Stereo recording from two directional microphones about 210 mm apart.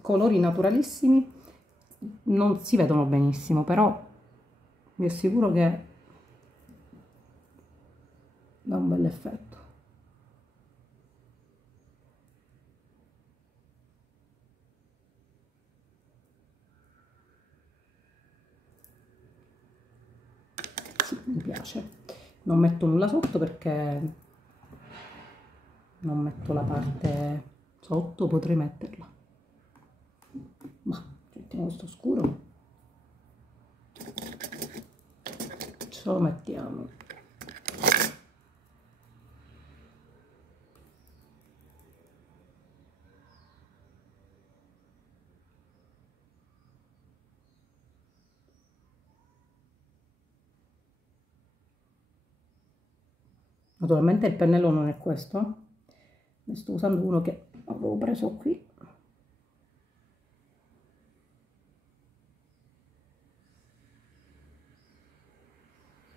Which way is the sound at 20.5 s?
45° right (ahead or behind).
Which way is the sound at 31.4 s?
5° left (ahead or behind).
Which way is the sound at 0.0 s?
Centre (ahead or behind).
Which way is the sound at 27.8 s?
5° right (ahead or behind).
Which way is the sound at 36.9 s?
45° right (ahead or behind).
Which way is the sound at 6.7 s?
35° left (ahead or behind).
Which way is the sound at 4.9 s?
5° right (ahead or behind).